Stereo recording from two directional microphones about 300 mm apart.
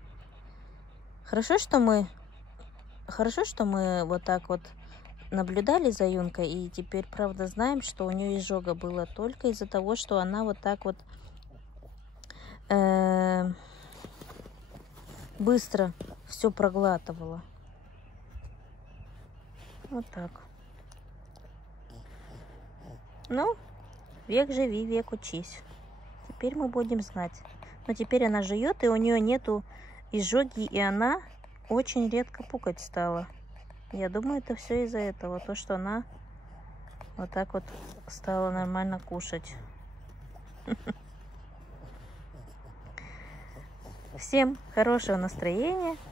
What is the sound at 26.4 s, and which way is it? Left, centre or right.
Speech, centre.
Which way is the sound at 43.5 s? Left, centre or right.
Centre.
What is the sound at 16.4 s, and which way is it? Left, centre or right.
Speech, centre.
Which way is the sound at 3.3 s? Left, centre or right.
Centre.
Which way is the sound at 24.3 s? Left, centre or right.
Centre.